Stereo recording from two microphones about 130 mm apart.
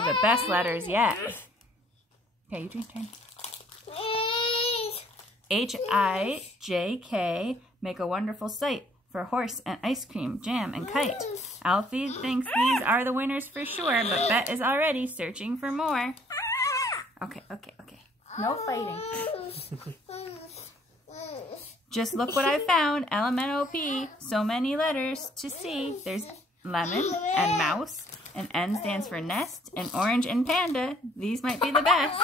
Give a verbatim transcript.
The best letters yet. Okay, you turn, turn. H I J K, make a wonderful sight for horse and ice cream, jam and kite. Alfie thinks these are the winners for sure, but Bet is already searching for more. Okay, okay, okay. No fighting. Just look what I found. L M N O P. So many letters to see. There's lemon and mouse, and N stands for nest, and orange and panda. These might be the best.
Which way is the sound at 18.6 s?
25° left (ahead or behind).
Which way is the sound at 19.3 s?
50° left (ahead or behind).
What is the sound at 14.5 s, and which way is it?
Speech, 15° right (ahead or behind).